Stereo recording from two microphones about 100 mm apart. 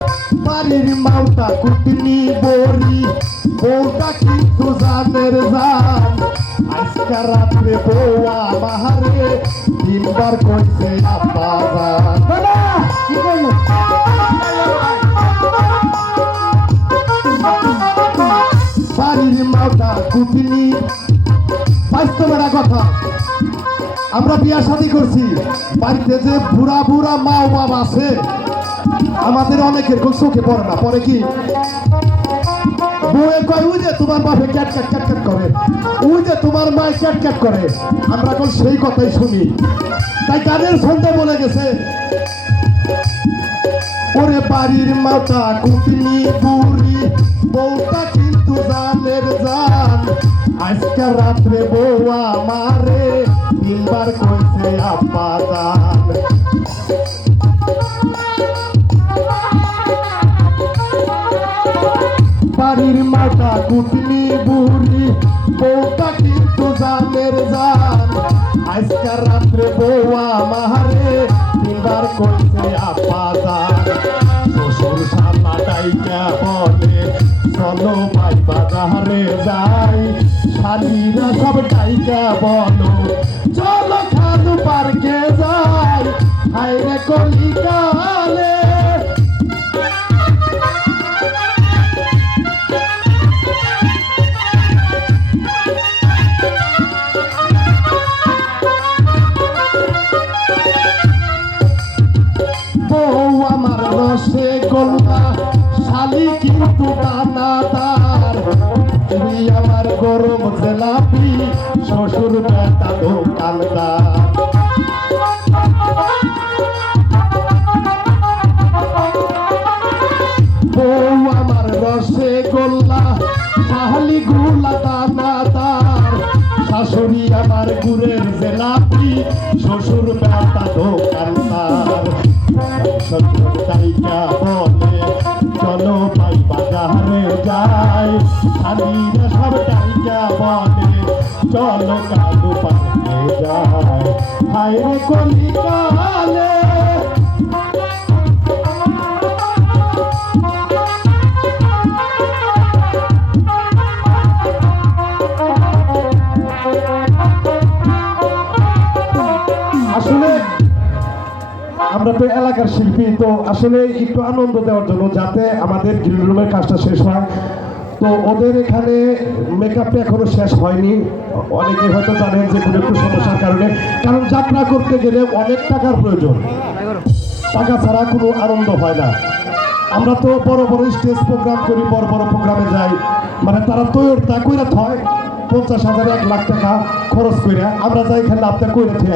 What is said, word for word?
বাড়ির মাউটা কুটনি বড়ি বউটা কিন্তু জানের জান আজকে রাত্রে বউ আমারে তিনবার কইছে আব্বা জান বাবা কি কইলো বাড়ির মাউটা কুটনি বাস্তবের কথা আমরা বিয়া শাদী করছি বাড়িতে যে বুড়া বুড়া মা ও বাবা আছে আমাদের অনেকের চোখে পড়ে না পরে কি বউয়ে কয় ওই যে তোমার বাপে ক্যাট ক্যাট ক্যাট ক্যাট করে ওই যে তোমার মায় ক্যাট ক্যাট করে আমরা এখন সেই কথাই শুনি তাই গানের ছন্দে বলে গেছে ওরে বাড়ির মাথা কুটনি বুড়ি বউটা কিন্তু জানের জান আজকে রাত্রে বউ আমারে তিনবার কইছে আব্বা জান বাড়ির মাথা কুটনি বুড়ি বউটা কিন্তু জানের জান আজকে রাত্রে বউ আমারে তিনবার কইছে আব্বা জান শ্বশুর শালা ডাইকা বলে চলো ভাই বাজারে যাই শালিরা সব ডাইকা বলো চলো খালু পার্কে যাই হায়রে কলিকালে রসে গোল্লা শালি কিন্তু দানাদার তুই আমার গরম জেলাপি শ্বশুর বেটা দোকানদার বউ আমার রসে গোল্লা শালি গুলা দানাদার শাশুড়ি আমার গুড়ের জেলাপি শ্বশুর বেটা দোকানদার তাইকা বলে চলো ভাই বাজারে যাই শালিরা সব তাইকা বলে চলো কালু পার্কে যাই হায়রে কলিকালে আসলে আমরা তো এলাকার শিল্পী তো আসলে একটু আনন্দ দেওয়ার জন্য যাতে আমাদের গ্রিল রুমের কাজটা শেষ হয় তো ওদের এখানে মেকআপটা এখনো শেষ হয়নি অনেকে হয়তো জানেন যে কোনো একটু সমস্যার কারণে কারণ যাত্রা করতে গেলে অনেক টাকার প্রয়োজন টাকা ছাড়া কোনো আনন্দ হয় না আমরা তো বড় বড় স্টেজ প্রোগ্রাম করি বড় বড় প্রোগ্রামে যাই মানে তারা তৈরি তা কইরা থয় পঞ্চাশ হাজার এক লাখ টাকা খরচ করে আমরা যাই এখানে আপনি কইরা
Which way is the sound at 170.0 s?
45° left (ahead or behind).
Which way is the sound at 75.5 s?
40° left (ahead or behind).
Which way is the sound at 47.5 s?
35° left (ahead or behind).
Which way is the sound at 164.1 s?
45° left (ahead or behind).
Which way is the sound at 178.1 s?
65° left (ahead or behind).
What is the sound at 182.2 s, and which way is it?
A man's voice, 40° left (ahead or behind).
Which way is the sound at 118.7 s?
45° left (ahead or behind).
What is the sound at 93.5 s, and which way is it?
Music, 50° left (ahead or behind).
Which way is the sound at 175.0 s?
75° left (ahead or behind).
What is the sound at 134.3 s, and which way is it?
Music, 60° left (ahead or behind).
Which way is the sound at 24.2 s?
35° left (ahead or behind).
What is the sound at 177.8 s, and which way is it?
Speech, 75° left (ahead or behind).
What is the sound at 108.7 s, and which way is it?
Tabla, 40° left (ahead or behind).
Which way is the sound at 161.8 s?
50° left (ahead or behind).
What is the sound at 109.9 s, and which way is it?
Music, 40° left (ahead or behind).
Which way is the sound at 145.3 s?
70° left (ahead or behind).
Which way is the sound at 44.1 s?
35° left (ahead or behind).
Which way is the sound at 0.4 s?
35° left (ahead or behind).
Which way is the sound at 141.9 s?
60° left (ahead or behind).